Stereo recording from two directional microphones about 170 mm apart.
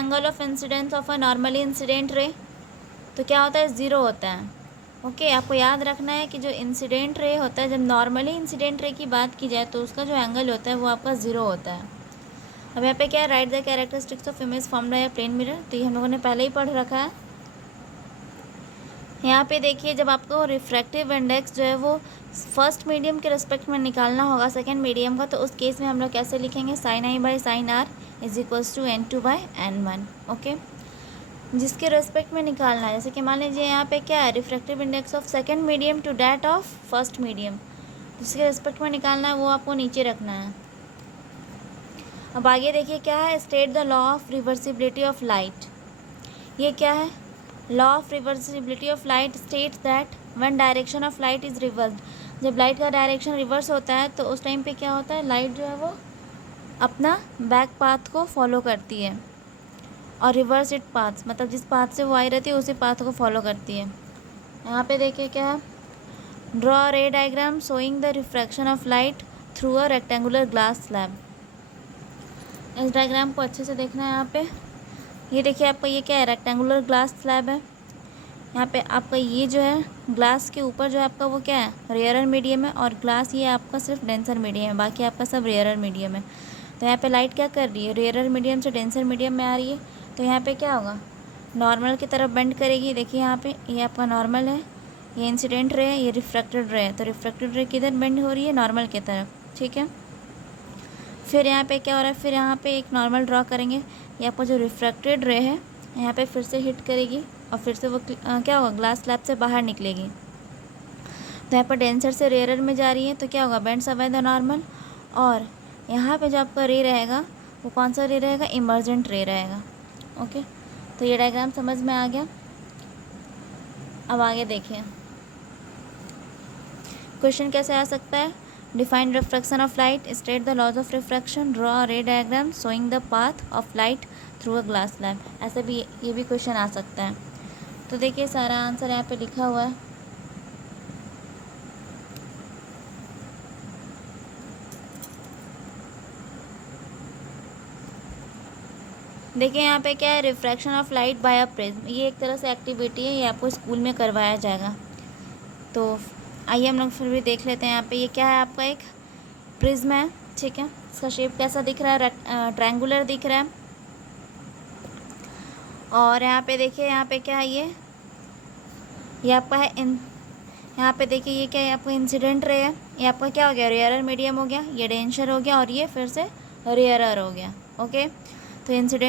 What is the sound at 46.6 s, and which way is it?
A woman's voice, 45° right (ahead or behind).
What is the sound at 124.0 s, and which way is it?
A woman's voice, 30° right (ahead or behind).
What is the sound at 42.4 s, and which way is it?
A woman's voice, 45° right (ahead or behind).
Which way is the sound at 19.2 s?
40° right (ahead or behind).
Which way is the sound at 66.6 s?
40° right (ahead or behind).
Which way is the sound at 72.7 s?
35° right (ahead or behind).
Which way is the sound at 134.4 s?
45° right (ahead or behind).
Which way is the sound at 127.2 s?
50° right (ahead or behind).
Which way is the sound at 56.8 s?
50° right (ahead or behind).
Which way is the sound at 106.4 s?
30° right (ahead or behind).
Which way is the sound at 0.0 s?
40° right (ahead or behind).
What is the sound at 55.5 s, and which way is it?
A woman's voice, 5° right (ahead or behind).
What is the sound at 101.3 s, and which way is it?
A woman's voice, 45° right (ahead or behind).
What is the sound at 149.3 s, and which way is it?
A woman's voice, 40° right (ahead or behind).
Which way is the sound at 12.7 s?
40° right (ahead or behind).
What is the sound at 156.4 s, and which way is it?
Speech, 45° right (ahead or behind).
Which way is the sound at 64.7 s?
25° right (ahead or behind).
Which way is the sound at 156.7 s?
45° right (ahead or behind).